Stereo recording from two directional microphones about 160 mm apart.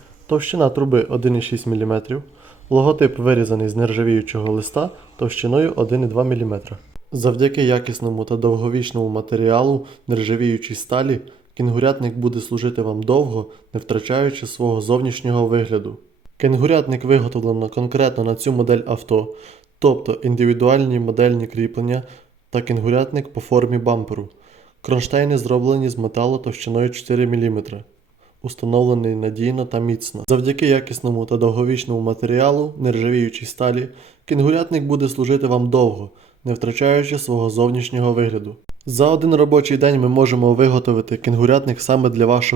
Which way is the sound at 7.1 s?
30° right (ahead or behind).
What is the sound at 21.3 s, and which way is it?
Speech, 40° right (ahead or behind).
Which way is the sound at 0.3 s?
15° right (ahead or behind).